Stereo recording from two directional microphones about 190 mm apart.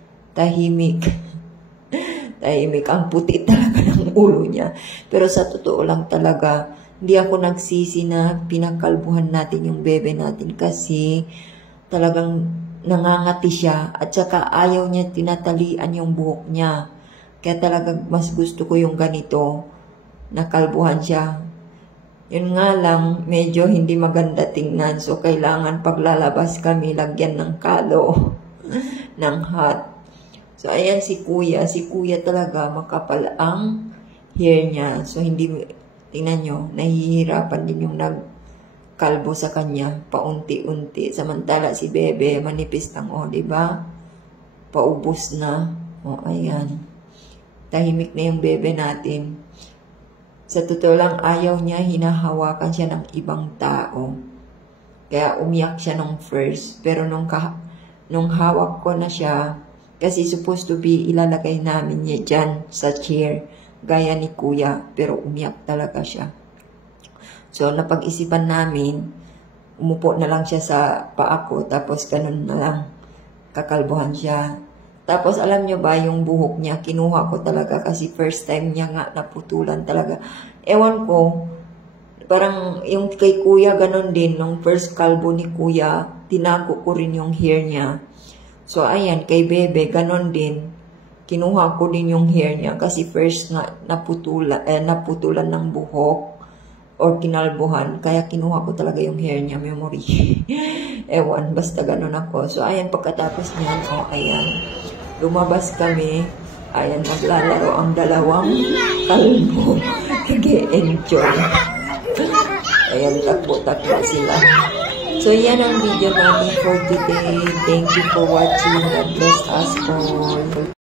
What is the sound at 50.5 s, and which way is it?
Speech, 40° right (ahead or behind).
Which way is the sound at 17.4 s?
45° right (ahead or behind).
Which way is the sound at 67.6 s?
40° right (ahead or behind).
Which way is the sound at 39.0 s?
40° right (ahead or behind).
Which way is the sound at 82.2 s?
35° right (ahead or behind).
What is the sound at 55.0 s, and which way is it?
Speech, 40° right (ahead or behind).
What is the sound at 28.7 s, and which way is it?
Speech, 40° right (ahead or behind).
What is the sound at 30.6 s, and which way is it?
Speech, 40° right (ahead or behind).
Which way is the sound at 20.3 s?
40° right (ahead or behind).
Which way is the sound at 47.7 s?
40° right (ahead or behind).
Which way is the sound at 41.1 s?
40° right (ahead or behind).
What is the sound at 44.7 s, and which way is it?
Speech, 35° right (ahead or behind).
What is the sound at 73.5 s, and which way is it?
Speech, 40° right (ahead or behind).